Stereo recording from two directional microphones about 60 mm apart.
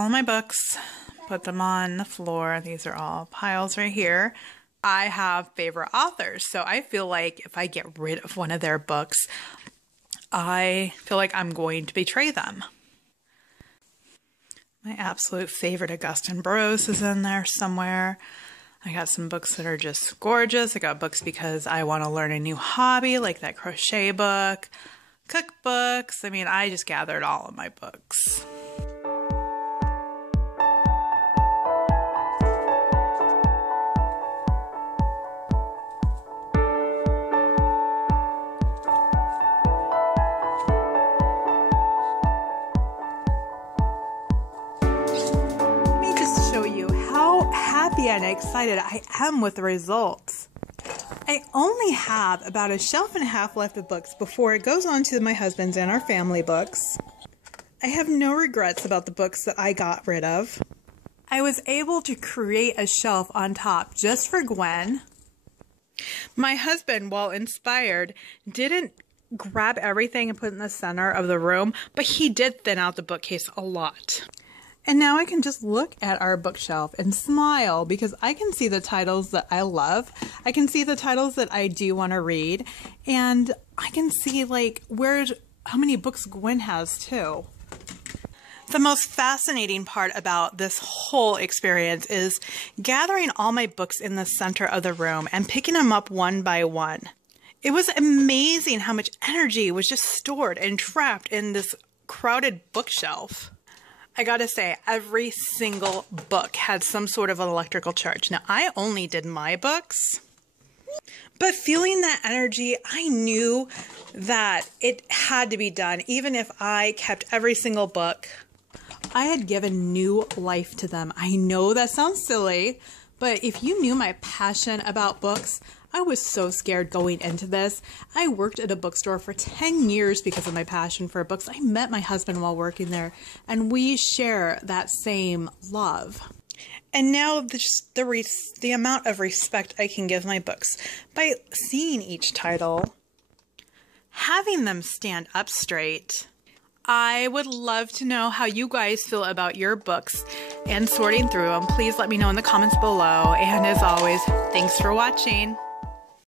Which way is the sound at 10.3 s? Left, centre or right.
Centre.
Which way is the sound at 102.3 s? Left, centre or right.
Left.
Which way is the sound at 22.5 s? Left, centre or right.
Left.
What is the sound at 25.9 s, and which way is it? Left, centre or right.
Speech, left.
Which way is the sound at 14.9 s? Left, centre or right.
Left.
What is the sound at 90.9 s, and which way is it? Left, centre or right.
A woman's voice, left.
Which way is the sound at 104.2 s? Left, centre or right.
Left.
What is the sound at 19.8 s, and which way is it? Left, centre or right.
Speech, left.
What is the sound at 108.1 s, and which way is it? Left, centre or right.
A woman's voice, left.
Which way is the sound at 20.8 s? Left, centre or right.
Left.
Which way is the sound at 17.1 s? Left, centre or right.
Left.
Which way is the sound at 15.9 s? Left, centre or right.
Left.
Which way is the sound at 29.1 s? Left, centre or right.
Centre.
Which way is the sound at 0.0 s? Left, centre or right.
Left.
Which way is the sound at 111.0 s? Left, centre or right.
Left.